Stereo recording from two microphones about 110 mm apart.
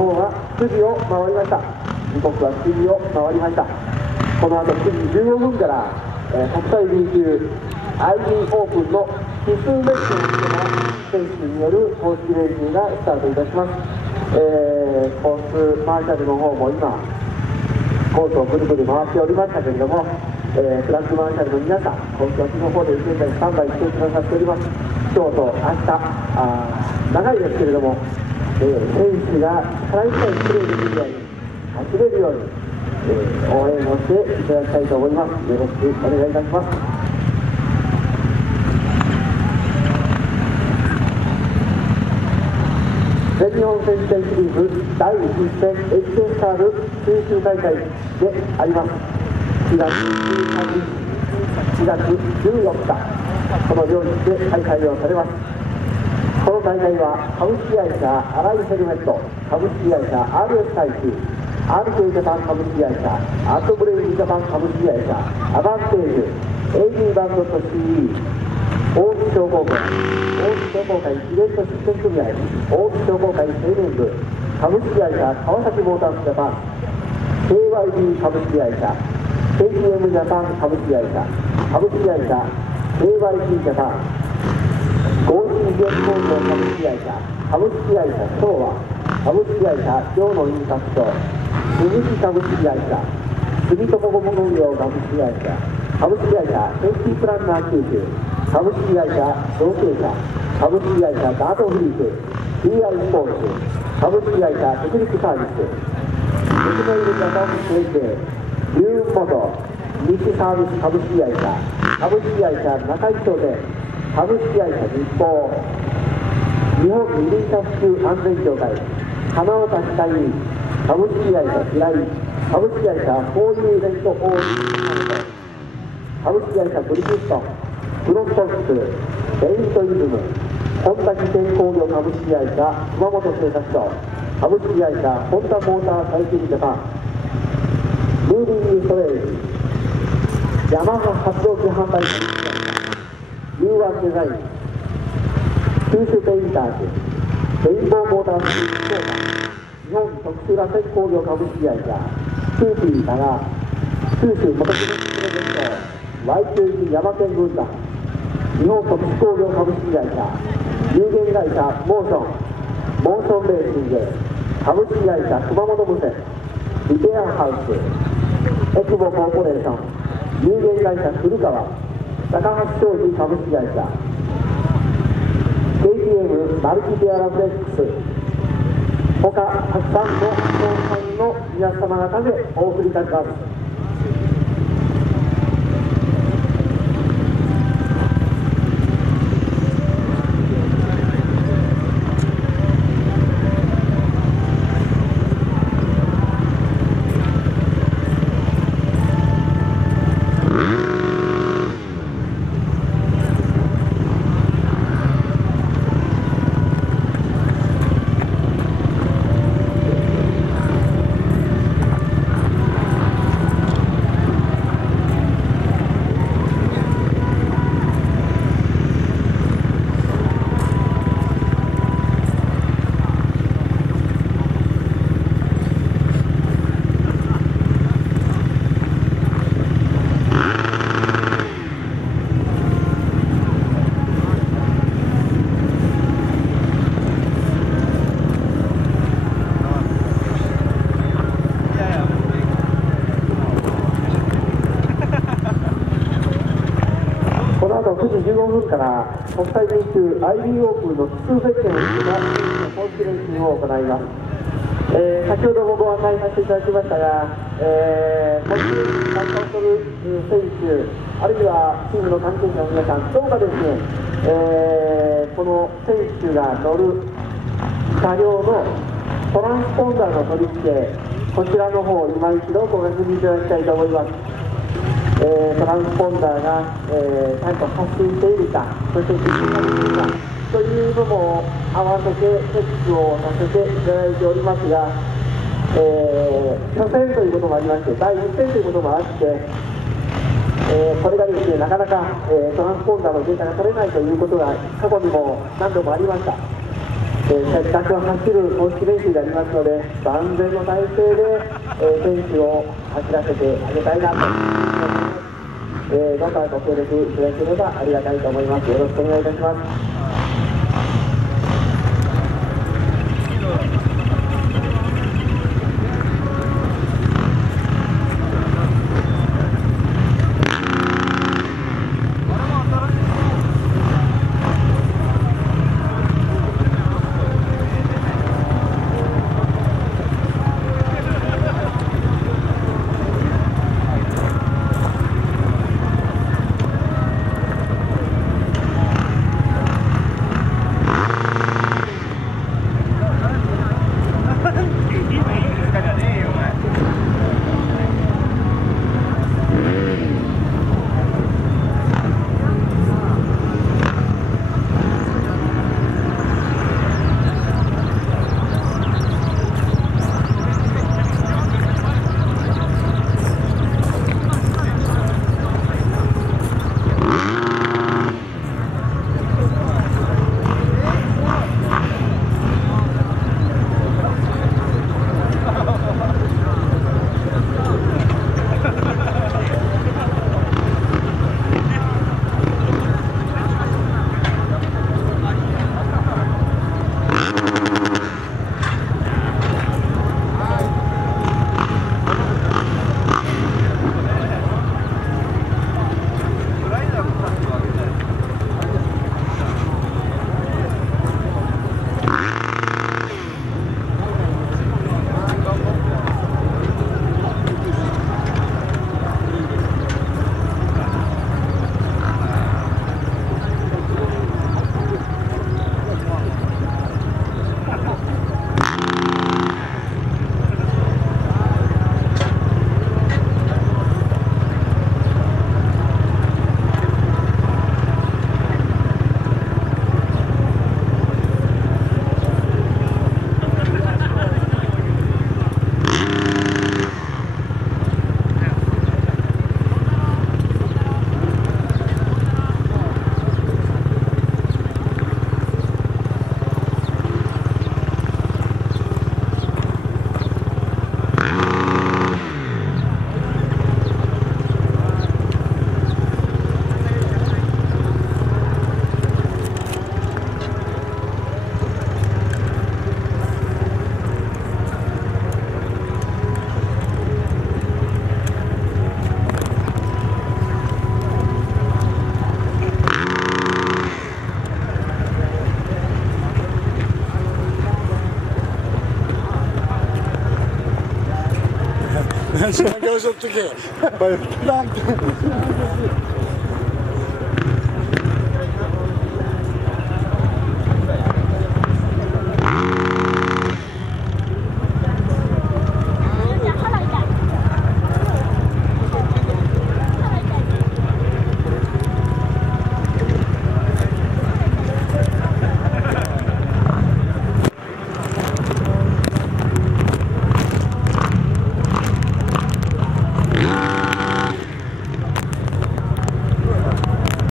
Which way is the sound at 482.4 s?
40° right (ahead or behind).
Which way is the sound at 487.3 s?
Centre (ahead or behind).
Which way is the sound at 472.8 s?
Centre (ahead or behind).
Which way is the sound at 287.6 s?
5° left (ahead or behind).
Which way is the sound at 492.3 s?
Centre (ahead or behind).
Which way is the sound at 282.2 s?
5° left (ahead or behind).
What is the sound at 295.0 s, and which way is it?
Speech, 5° left (ahead or behind).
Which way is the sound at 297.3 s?
5° left (ahead or behind).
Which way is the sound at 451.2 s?
Centre (ahead or behind).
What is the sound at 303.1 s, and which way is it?
Speech, 5° left (ahead or behind).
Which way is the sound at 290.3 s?
5° left (ahead or behind).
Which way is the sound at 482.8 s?
55° right (ahead or behind).